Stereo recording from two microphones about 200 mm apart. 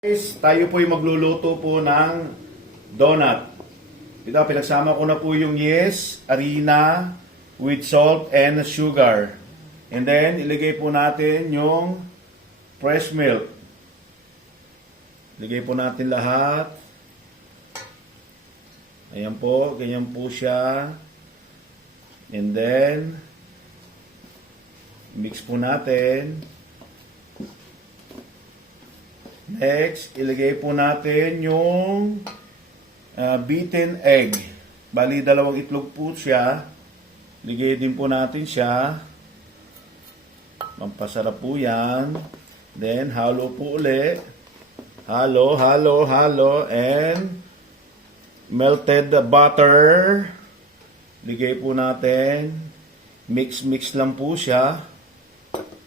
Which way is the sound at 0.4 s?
50° right (ahead or behind).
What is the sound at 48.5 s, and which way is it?
Speech, 30° right (ahead or behind).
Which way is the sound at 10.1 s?
50° right (ahead or behind).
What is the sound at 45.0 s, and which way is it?
Speech, 40° right (ahead or behind).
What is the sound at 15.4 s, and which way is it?
Speech, 40° right (ahead or behind).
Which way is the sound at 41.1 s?
40° right (ahead or behind).